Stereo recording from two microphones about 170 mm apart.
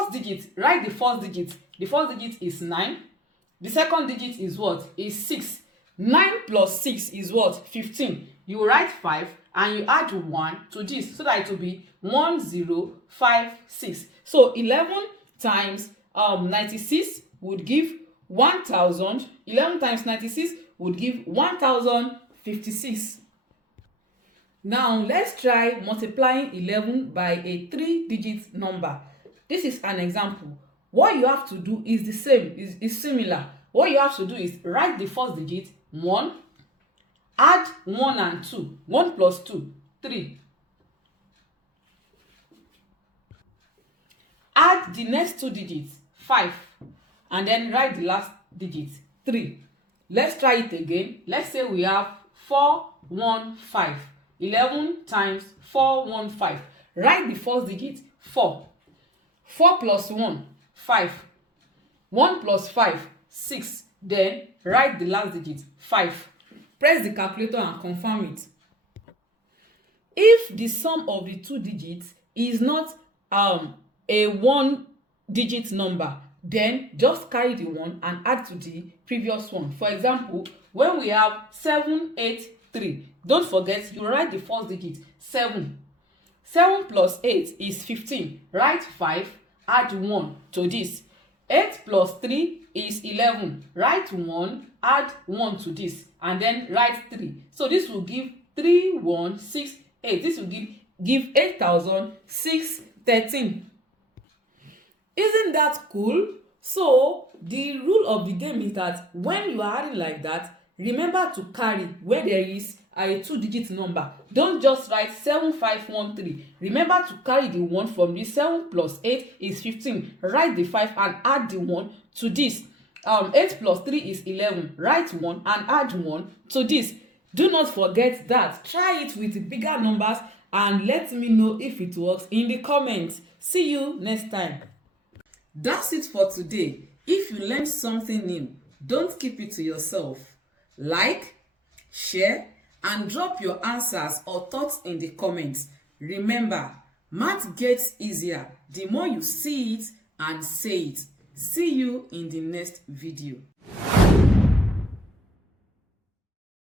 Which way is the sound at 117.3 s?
40° right (ahead or behind).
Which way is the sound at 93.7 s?
30° right (ahead or behind).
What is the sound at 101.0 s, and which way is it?
A woman's voice, 55° right (ahead or behind).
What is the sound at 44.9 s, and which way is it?
A woman's voice, 45° right (ahead or behind).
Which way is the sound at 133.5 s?
30° right (ahead or behind).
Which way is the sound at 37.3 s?
45° right (ahead or behind).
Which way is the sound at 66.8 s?
65° right (ahead or behind).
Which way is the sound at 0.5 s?
25° right (ahead or behind).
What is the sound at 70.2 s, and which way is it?
Speech, 50° right (ahead or behind).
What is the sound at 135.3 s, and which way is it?
Speech, 10° right (ahead or behind).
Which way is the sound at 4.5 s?
25° right (ahead or behind).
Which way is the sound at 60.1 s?
50° right (ahead or behind).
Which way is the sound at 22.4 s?
75° right (ahead or behind).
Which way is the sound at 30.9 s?
70° right (ahead or behind).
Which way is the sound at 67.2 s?
65° right (ahead or behind).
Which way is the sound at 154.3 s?
Centre (ahead or behind).